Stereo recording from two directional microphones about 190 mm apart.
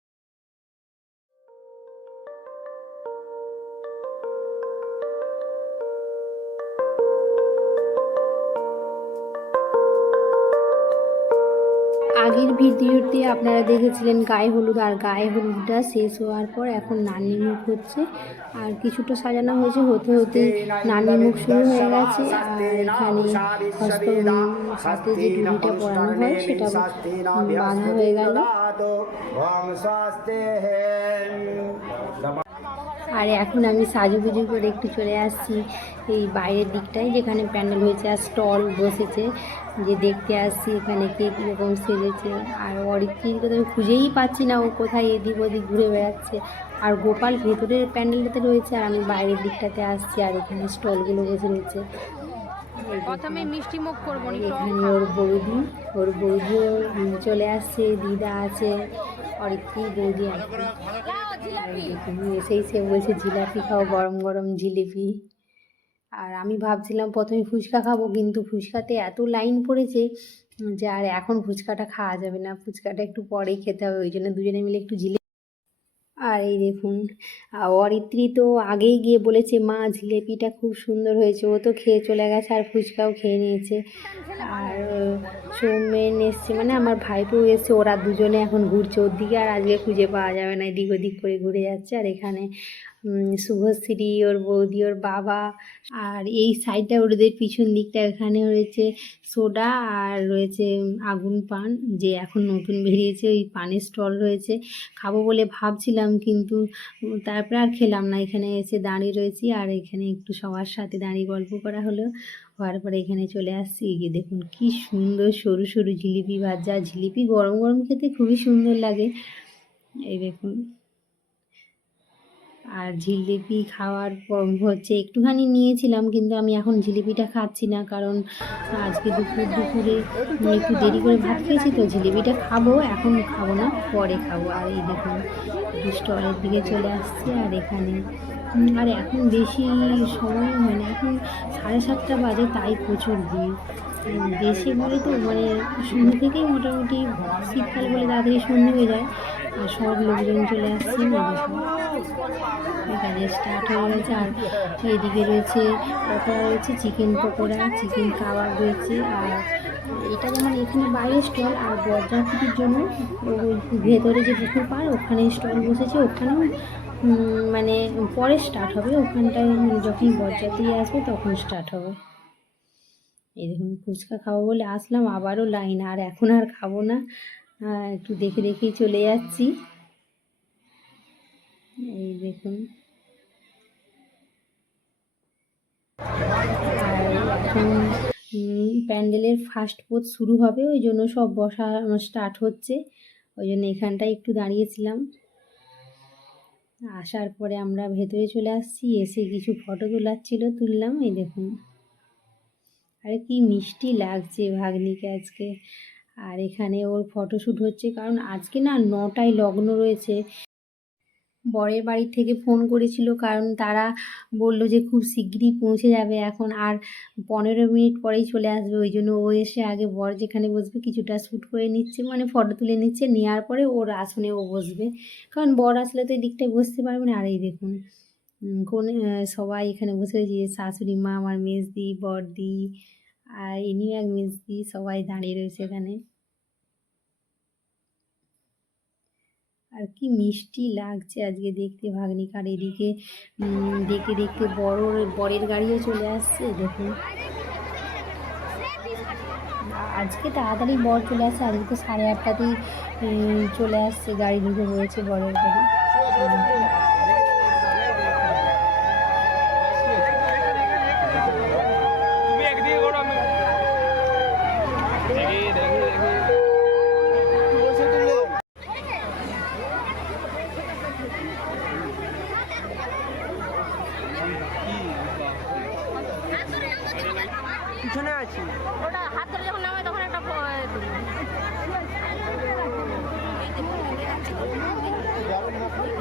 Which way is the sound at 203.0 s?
10° left (ahead or behind).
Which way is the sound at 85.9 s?
10° left (ahead or behind).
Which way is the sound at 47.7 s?
10° left (ahead or behind).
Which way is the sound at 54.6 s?
10° left (ahead or behind).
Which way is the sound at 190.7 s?
10° left (ahead or behind).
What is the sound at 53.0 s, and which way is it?
Speech, 5° right (ahead or behind).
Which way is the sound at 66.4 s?
10° left (ahead or behind).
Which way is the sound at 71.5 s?
15° left (ahead or behind).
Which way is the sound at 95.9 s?
10° left (ahead or behind).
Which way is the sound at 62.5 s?
15° left (ahead or behind).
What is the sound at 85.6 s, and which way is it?
A child's voice, 10° right (ahead or behind).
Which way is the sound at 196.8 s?
10° left (ahead or behind).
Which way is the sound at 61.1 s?
5° left (ahead or behind).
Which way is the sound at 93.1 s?
5° left (ahead or behind).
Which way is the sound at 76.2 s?
15° left (ahead or behind).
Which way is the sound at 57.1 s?
10° left (ahead or behind).